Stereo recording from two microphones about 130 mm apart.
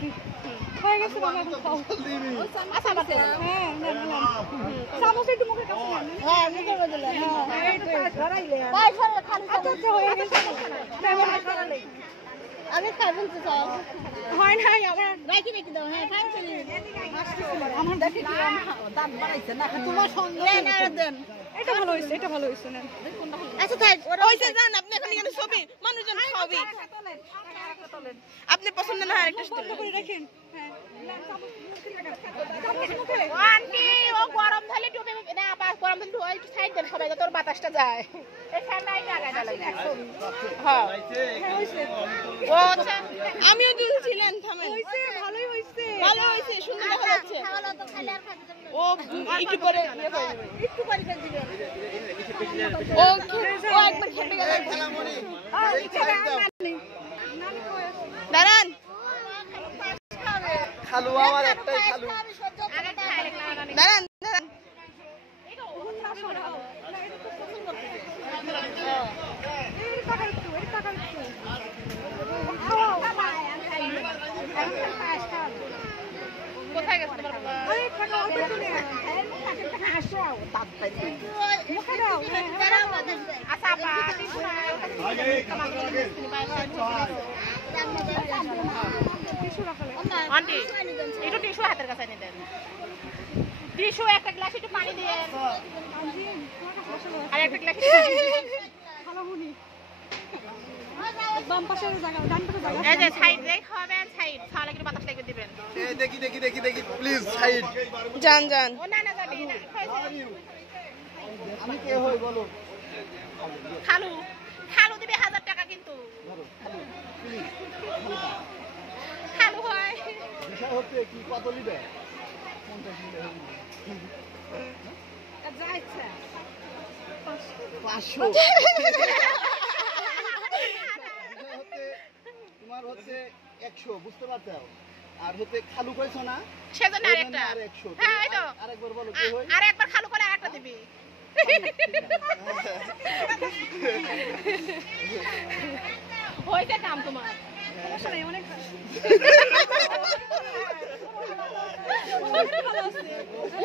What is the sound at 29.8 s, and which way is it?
Speech, 50° left (ahead or behind).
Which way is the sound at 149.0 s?
10° left (ahead or behind).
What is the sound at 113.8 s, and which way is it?
Speech, centre (ahead or behind).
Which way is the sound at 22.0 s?
10° left (ahead or behind).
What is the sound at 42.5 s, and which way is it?
Speech, 5° left (ahead or behind).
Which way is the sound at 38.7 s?
10° left (ahead or behind).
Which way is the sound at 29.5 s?
30° left (ahead or behind).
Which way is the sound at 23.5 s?
30° left (ahead or behind).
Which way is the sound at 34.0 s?
30° left (ahead or behind).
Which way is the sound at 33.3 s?
15° left (ahead or behind).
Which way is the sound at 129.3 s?
35° left (ahead or behind).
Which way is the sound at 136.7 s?
Centre (ahead or behind).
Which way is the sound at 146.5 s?
5° right (ahead or behind).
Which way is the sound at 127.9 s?
25° left (ahead or behind).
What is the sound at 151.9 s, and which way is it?
Speech, 10° right (ahead or behind).